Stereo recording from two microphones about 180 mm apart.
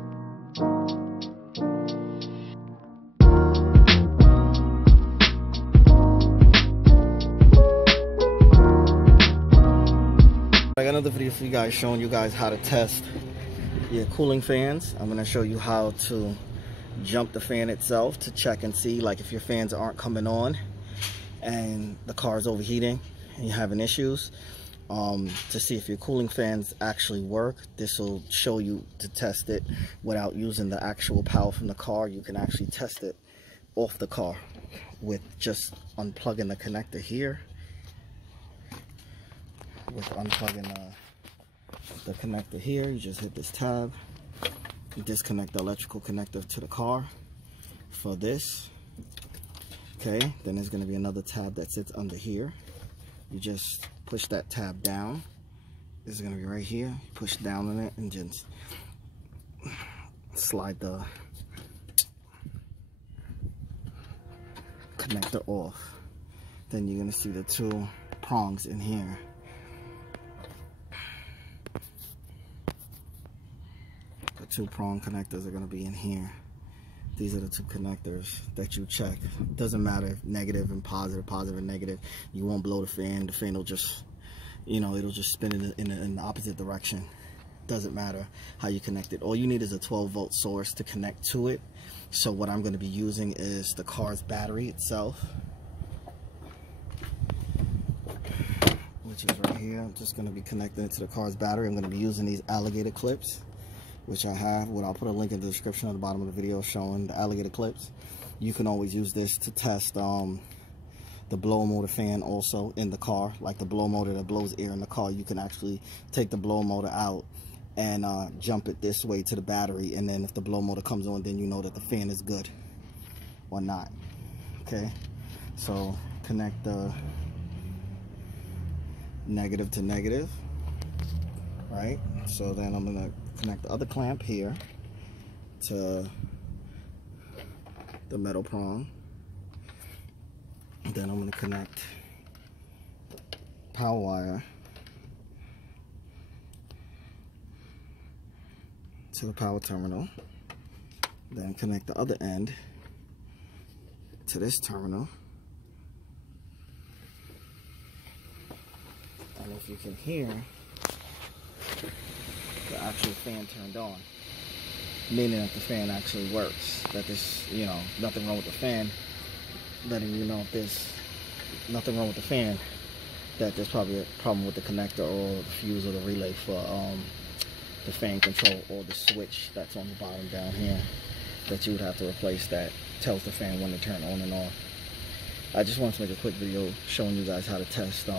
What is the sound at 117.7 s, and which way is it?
Speech, 25° left (ahead or behind).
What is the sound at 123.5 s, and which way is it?
Speech, 15° left (ahead or behind).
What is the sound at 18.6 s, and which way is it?
Speech, 15° right (ahead or behind).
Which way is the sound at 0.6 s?
Centre (ahead or behind).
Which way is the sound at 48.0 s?
40° right (ahead or behind).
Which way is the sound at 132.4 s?
35° left (ahead or behind).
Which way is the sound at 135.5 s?
35° left (ahead or behind).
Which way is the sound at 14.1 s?
5° right (ahead or behind).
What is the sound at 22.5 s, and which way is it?
Speech, 15° right (ahead or behind).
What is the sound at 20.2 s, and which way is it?
Speech, 15° right (ahead or behind).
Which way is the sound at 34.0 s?
15° right (ahead or behind).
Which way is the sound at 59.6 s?
5° right (ahead or behind).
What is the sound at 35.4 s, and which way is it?
Speech, 15° right (ahead or behind).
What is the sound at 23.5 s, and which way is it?
Speech, 15° right (ahead or behind).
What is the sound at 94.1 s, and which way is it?
Speech, 30° right (ahead or behind).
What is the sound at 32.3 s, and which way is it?
Speech, 20° right (ahead or behind).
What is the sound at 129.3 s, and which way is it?
Speech, 35° left (ahead or behind).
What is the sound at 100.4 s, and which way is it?
Speech, 35° left (ahead or behind).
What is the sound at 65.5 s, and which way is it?
Speech, 20° right (ahead or behind).